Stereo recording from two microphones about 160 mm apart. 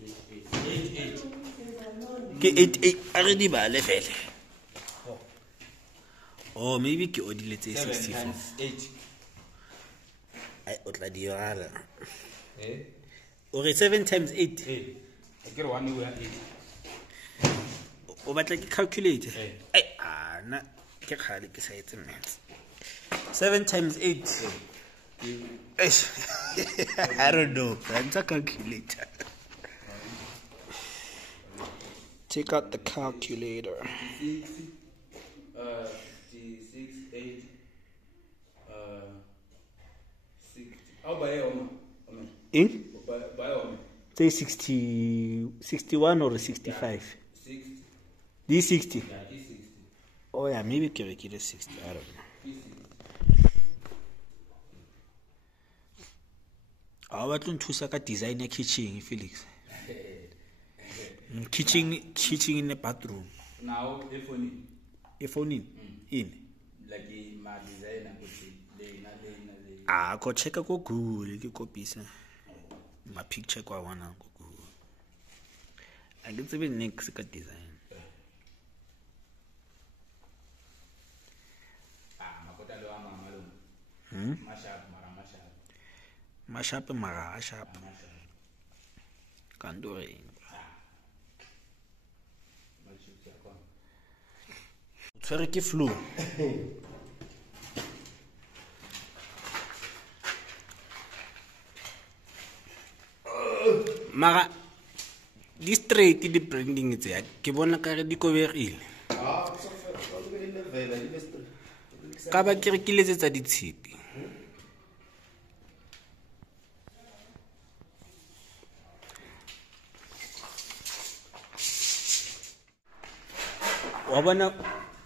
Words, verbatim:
Ke eight eight a re di ba le fele. Oh, maybe ke odiletse sixty-four. Ai o tla di yala. Eh? O re seven times eight. Eh. Ke re one we are eight. O batla ke calculate. Ai ana ke khale ke sa etse maths. seven times eight. I don't know. I'm a calculator. Take out the calculator. Six, uh, six, eight, uh, six. How about you, Oma? In? By Oma. Say sixty, sixty-one or sixty-five. Sixty. This sixty. Yeah, this sixty. Oh yeah, maybe can we get a sixty? I don't know. I want to do a design a kitchen, Felix. Kitchen, kitchen in the bathroom. Now, if only. If only mm. in. Like my designer could say, ah, go check a go Google. You go piece. My picture go one go Google. I get even next design. Ah, my kota lo ama malo. Hmm. Mashap, mara mashap. Mashap, mara mashap. Kandori. Tshwere ke flu. Mara di straight di branding tse ke bona ka re di koberile. Ah, so fa o le le vela di best. Ka ba ke re ke letsetsa ditshipi. Wa bona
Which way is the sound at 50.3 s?
20° left (ahead or behind).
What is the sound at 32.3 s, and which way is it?
Speech, centre (ahead or behind).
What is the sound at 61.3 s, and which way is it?
Speech, 5° left (ahead or behind).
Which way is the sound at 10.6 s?
15° right (ahead or behind).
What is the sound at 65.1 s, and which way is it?
Speech, 20° right (ahead or behind).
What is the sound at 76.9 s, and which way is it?
Speech, 10° right (ahead or behind).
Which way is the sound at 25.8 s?
10° left (ahead or behind).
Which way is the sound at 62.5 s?
10° right (ahead or behind).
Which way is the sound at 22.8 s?
Centre (ahead or behind).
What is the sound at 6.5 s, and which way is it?
A man's voice, centre (ahead or behind).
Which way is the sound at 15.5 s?
15° left (ahead or behind).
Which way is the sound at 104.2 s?
Centre (ahead or behind).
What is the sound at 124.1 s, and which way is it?
A man's voice, 25° left (ahead or behind).